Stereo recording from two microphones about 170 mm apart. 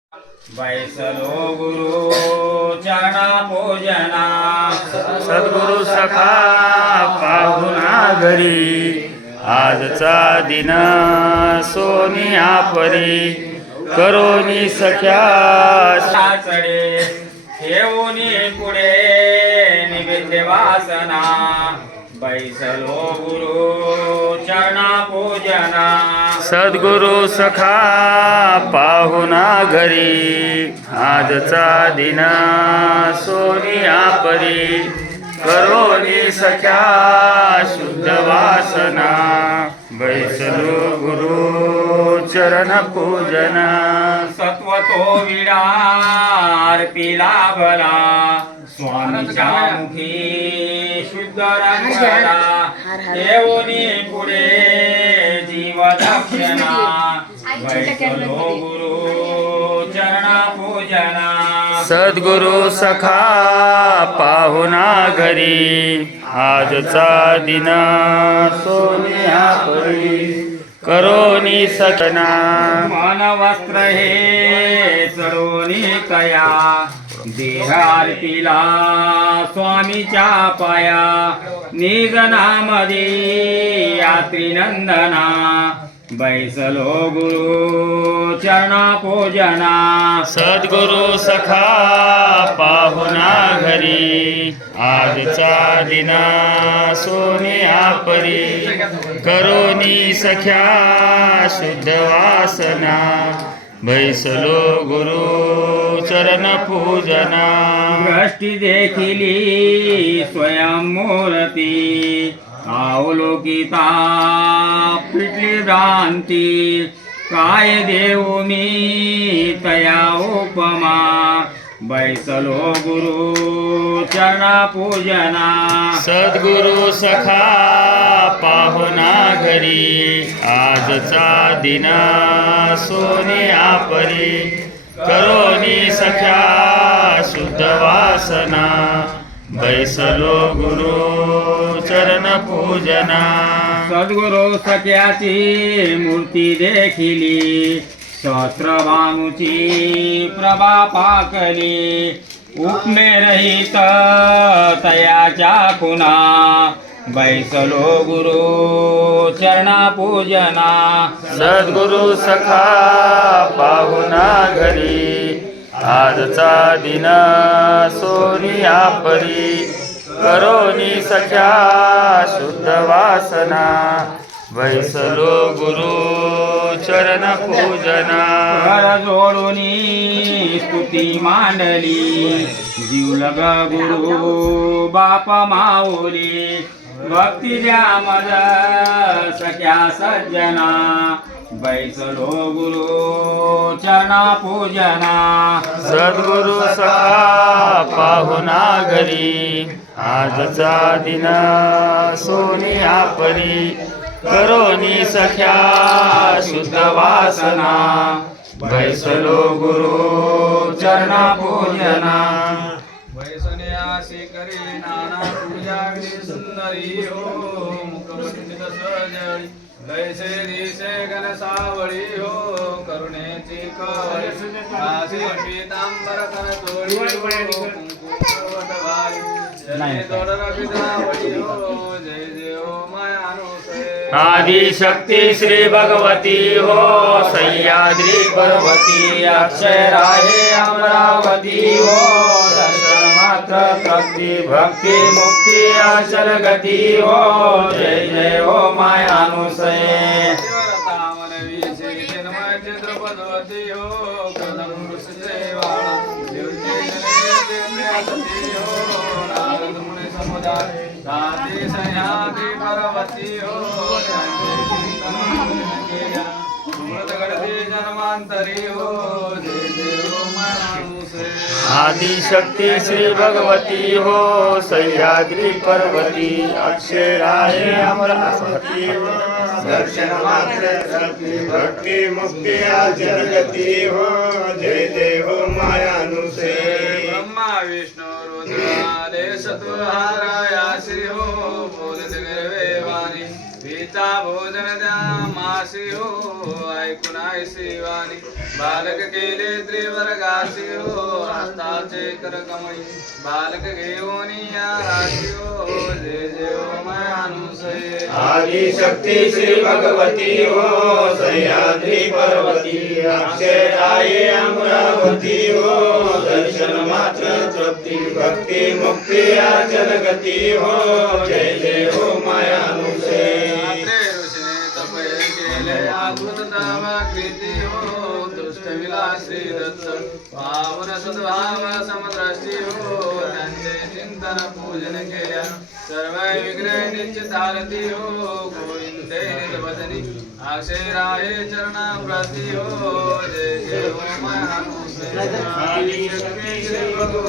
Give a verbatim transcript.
बैसलो गुरु चरणा पूजना सद्गुरु सखा पाहुणा घरी आजचा दिन सोनिया परी करोनी सख्या चढे ठेवूनी पुढे निवेद्य वासना बैसलो गुरु चरणा पूजना सद्गुरु सखा पाहुणा घरी आजचा दिन सोनिया परी करोनी सख्या शुद्ध वासना बैसलो गुरु चरण पूजना सत्वतो विडार पिला भला स्वामीच्या मुखी शुद्ध रंगला देवनी पुढे जीव दक्षिणा बैसलो गुरु चरणा पूजना सद्गुरु सखा पाहुणा घरी आजचा दिन सोनिया परी करोनी सखना मन वस्त्र हे चढोनी कया देहार पिला स्वामीच्या पाया निज नामदी यात्री नंदना बैसलो गुरु चरणा पूजना सद्गुरु सखा पाहुणा घरी आजचा दिन सोनिया परी करोनी सख्या शुद्ध वासना बैसलो गुरु चरण पूजना दृष्टी देखिली स्वयं मूर्ती अवलोकिता पिटली भ्रांती काय देऊ मी तया उपमा बैसलो गुरु चरणा पूजना सद्गुरु सखा पाहुणा घरी आजचा दिन सोनिया परी करोनी सख्या शुद्ध वासना बैसलो गुरु चरण पूजना सद्गुरु सख्याची मूर्ती देखिली सहस्रभानुची प्रभा पाकली उपमे रहित तयाच्या खुना बैसलो गुरु चरणा पूजना सद्गुरु सखा पाहुणा घरी आजचा दिन सोनिया परी करोनी सख्या शुद्ध वासना बैसलो गुरु चरण पूजना कर जोडूनी स्तुती मांडली जीवलग गुरु बाप माऊली भक्ती द्या मज सख्या सज्जना बैसलो गुरु चरणा पूजना सद्गुरु सखा पाहुना घरी आजचा दिन सोनिया परी करोनी सख्या शुद्ध वासना बैसलो गुरु चरणा पूजना वैसने आसे करी नाना पूजा सुंदरी हो मुखवस्मित सजळी कैसे दिसे गण सावळी हो करुणेची कवळी नासी पीतांबर तन तोडी हो कुंकुमवट वाली जय तोडर पितावळी हो जय देव माया अनुसय आदि शक्ती श्री भगवती हो सह्याद्री पर्वती अक्षराये अमरावती हो दर्शन मात्र तृप्ती भक्ती मुक्ती अचल गती हो जय जय हो मायानुसय पर्वती हो जन्मांतरी हो जय देव मायानुसय आदि शक्ती श्री भगवती हो सह्याद्री पर्वती अक्षराये अमरावती हो दर्शन मात्र तृप्ती भक्ति मुक्ति अचल गति हो जय देव मायानुसय ब्रह्मा विष्णु रुद्रादे सत्वहाराया श्री हो बोलत गर्वे वाणी पीता भोजन द्या मासी हो ऐकुनाय शिवानी बालक केले त्रिवर्गासी हो हस्ताचे कर कमळी बालक घेऊनी या राशी हो जय देव मायानुसय आदि शक्ती श्री भगवती हो सह्याद्री पर्वती अक्षराये अमरावती हो दर्शन मात्र तृप्ती भक्ति मुक्ति अचल गति हो जय देव मायानुसय दुष्ट विलासी दत्त पावन सद्भाव समदृष्टी हो त्यांचे चिंतन पूजन केल्या सर्व विग्रह निश्चितारती हो गोविंदे निजवदनी अक्षराये चरणाप्रती हो जय देव मायानुसय आदि शक्ती श्री भगवती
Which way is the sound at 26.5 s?
10° left (ahead or behind).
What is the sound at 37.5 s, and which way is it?
Mantra, centre (ahead or behind).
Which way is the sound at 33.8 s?
Centre (ahead or behind).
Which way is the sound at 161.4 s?
5° left (ahead or behind).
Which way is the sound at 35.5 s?
10° left (ahead or behind).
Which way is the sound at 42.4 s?
15° left (ahead or behind).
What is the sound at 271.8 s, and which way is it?
Mantra, 10° left (ahead or behind).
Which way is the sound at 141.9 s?
45° left (ahead or behind).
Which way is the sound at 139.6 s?
45° left (ahead or behind).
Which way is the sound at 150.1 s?
30° right (ahead or behind).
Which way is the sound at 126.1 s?
55° left (ahead or behind).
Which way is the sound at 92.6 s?
40° left (ahead or behind).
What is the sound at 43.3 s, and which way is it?
Chant, 5° right (ahead or behind).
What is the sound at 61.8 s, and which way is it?
Mantra, 20° left (ahead or behind).